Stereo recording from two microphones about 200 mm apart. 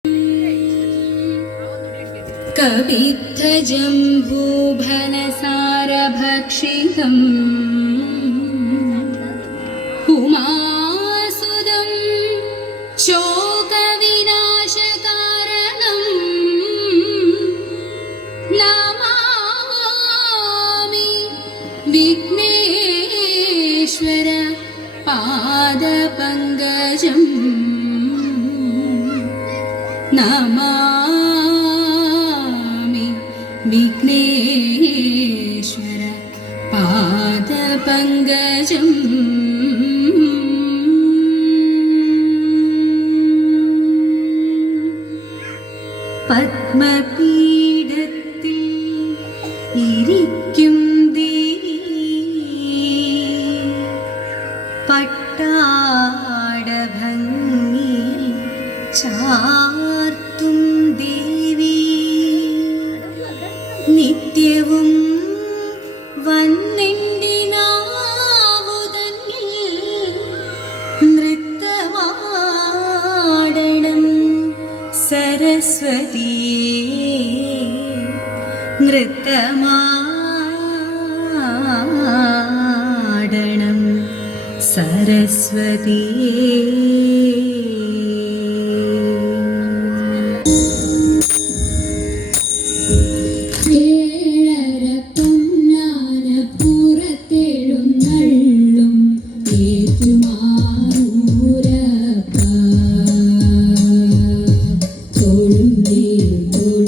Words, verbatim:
कवित्थजम्बूफलसारभक्षितम् उमासुदं शोकविनाशकारणं नमामि विघ्नेश्वर पादपङ्कजम् नमामि विघ्नेश्वर पादपङ्कजम् പത്മപീഠത്തിൽ ഇരിക്കും ദേവി പട്ടാടഭംഗി ചാർത്തും ദേവി നിത്യവും വന്നെൻ്റെ നാവുതന്നിൽ നൃത്തമാടണം സരസ്വതി നൃത്തമാടണം സരസ്വതി.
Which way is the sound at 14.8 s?
55° left (ahead or behind).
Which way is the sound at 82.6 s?
50° left (ahead or behind).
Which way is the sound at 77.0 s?
35° left (ahead or behind).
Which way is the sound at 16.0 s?
25° left (ahead or behind).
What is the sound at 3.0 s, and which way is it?
Music, 40° left (ahead or behind).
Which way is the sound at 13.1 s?
30° left (ahead or behind).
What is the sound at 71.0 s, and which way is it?
Music, 65° left (ahead or behind).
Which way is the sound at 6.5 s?
20° left (ahead or behind).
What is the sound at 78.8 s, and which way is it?
Music, 35° left (ahead or behind).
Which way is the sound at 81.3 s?
45° left (ahead or behind).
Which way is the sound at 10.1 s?
30° left (ahead or behind).